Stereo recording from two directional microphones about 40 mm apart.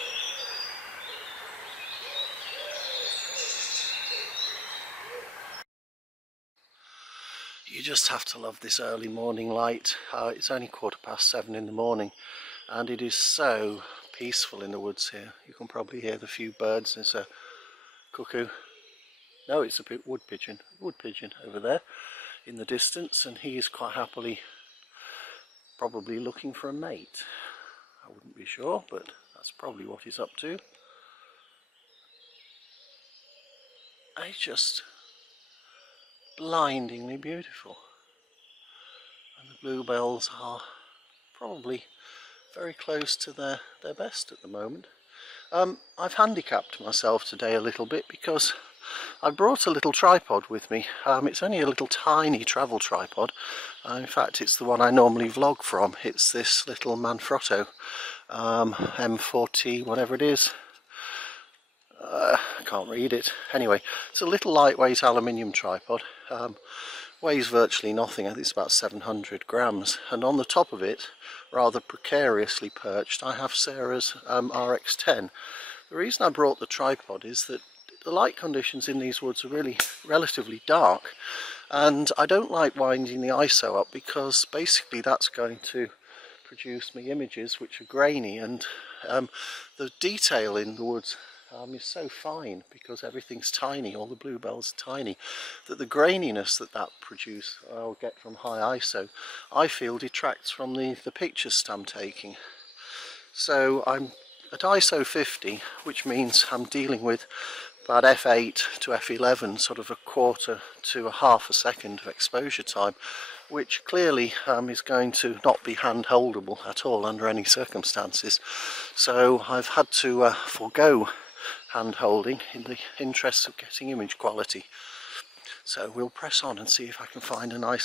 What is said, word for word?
You just have to love this early morning light. Uh, it's only quarter past seven in the morning and it is so peaceful in the woods here. You can probably hear the few birds. There's a cuckoo. No, it's a bit wood pigeon. Wood pigeon over there in the distance, and he is quite happily probably looking for a mate. I wouldn't be sure, but that's probably what he's up to. It's just blindingly beautiful, and the bluebells are probably very close to their their best at the moment. um, I've handicapped myself today a little bit because I brought a little tripod with me. Um, it's only a little tiny travel tripod. Uh, in fact, it's the one I normally vlog from. It's this little Manfrotto um, M four T whatever it is. Uh, I can't read it. Anyway, it's a little lightweight aluminium tripod. Um, weighs virtually nothing. I think it's about seven hundred grams. And on the top of it, rather precariously perched, I have Sarah's um, R X ten. The reason I brought the tripod is that the light conditions in these woods are really relatively dark, and I don't like winding the I S O up because basically that's going to produce me images which are grainy, and um, the detail in the woods Um, is so fine because everything's tiny, all the bluebells are tiny, that the graininess that that produce I'll get from high I S O, I feel detracts from the, the pictures I'm taking. So I'm at I S O fifty, which means I'm dealing with about f eight to f eleven, sort of a quarter to a half a second of exposure time, which clearly um, is going to not be hand holdable at all under any circumstances. So I've had to uh, forego hand holding in the interest of getting image quality. So we'll press on and see if I can find a nice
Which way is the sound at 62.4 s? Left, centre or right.
Left.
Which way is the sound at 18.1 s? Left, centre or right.
Left.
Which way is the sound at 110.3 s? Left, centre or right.
Left.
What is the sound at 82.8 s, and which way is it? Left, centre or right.
Speech, left.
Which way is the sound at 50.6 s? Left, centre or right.
Left.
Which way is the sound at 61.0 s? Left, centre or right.
Left.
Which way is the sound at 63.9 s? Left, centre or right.
Left.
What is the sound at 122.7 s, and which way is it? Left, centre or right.
Speech, centre.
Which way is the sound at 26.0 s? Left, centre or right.
Left.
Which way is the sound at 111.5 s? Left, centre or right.
Left.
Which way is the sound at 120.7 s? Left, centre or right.
Left.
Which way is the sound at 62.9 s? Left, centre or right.
Left.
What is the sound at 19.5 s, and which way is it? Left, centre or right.
Speech, left.